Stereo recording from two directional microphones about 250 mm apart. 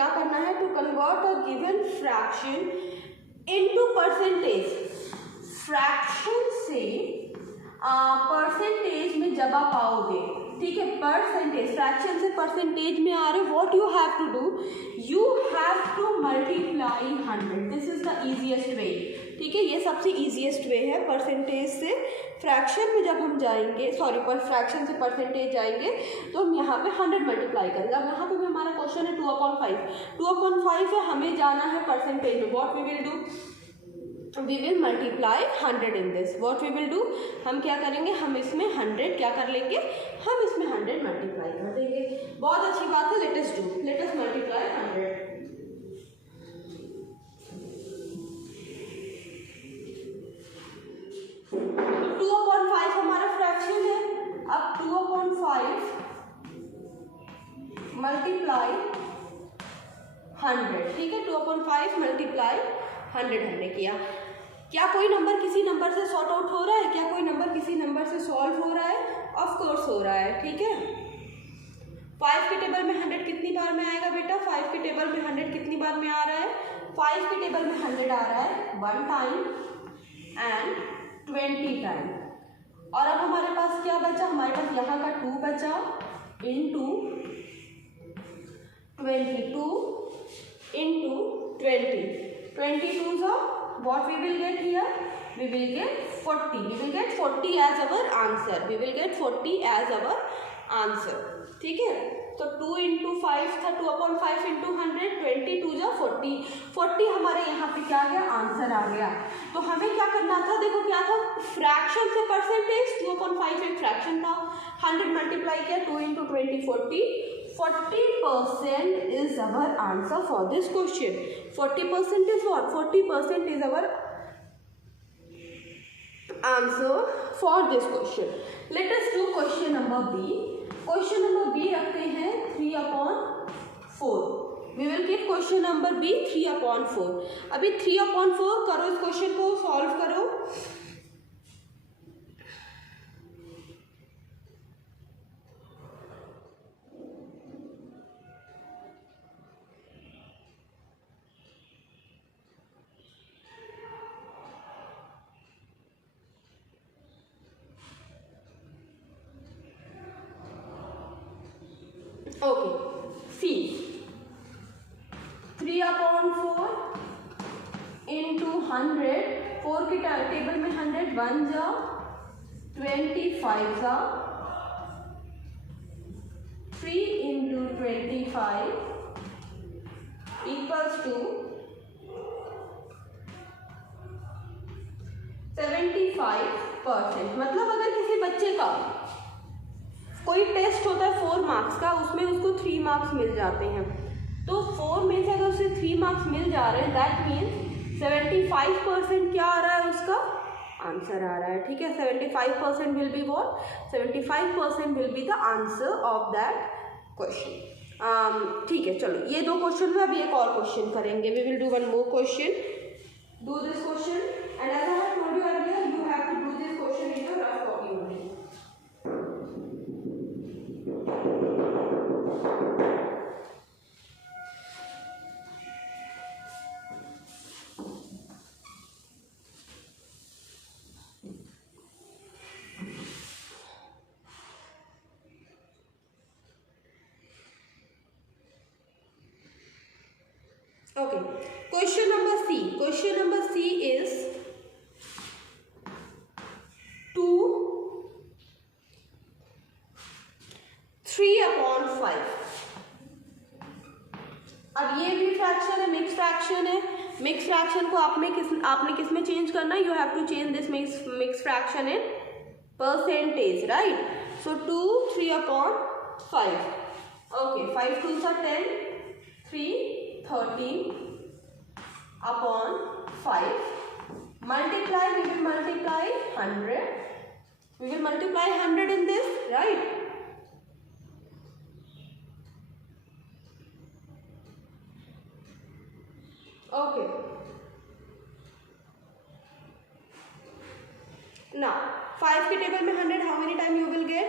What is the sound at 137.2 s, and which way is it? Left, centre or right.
A woman's voice, centre.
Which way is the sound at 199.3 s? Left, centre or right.
Centre.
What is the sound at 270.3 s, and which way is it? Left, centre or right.
A woman's voice, centre.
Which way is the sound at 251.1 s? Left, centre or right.
Right.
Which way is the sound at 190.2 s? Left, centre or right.
Centre.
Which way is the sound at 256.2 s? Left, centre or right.
Centre.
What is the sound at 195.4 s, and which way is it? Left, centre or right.
A woman's voice, centre.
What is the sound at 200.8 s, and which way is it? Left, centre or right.
A woman's voice, centre.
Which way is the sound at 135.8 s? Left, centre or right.
Right.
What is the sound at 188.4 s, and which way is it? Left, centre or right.
A woman's voice, centre.